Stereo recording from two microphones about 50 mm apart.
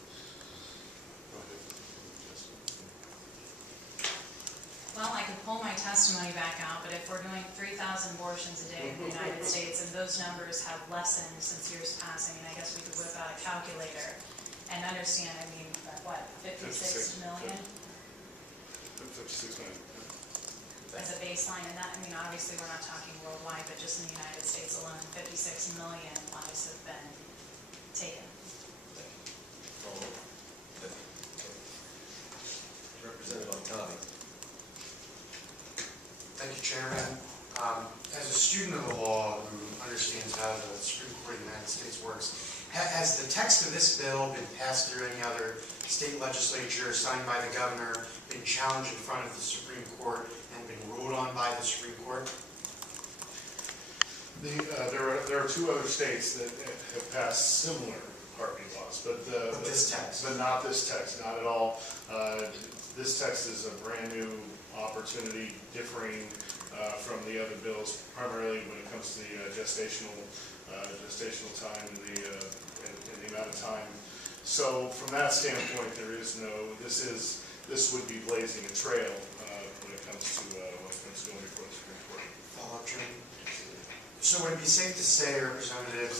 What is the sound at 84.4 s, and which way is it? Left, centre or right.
A man's voice, centre.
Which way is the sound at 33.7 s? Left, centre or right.
Centre.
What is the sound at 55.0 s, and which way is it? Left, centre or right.
Speech, centre.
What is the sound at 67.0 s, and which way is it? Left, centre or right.
A man's voice, centre.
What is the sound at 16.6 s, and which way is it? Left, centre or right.
Speech, centre.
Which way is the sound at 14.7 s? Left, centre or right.
Left.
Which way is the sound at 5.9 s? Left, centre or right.
Centre.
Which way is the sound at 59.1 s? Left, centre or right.
Centre.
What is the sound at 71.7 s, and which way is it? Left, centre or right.
Speech, right.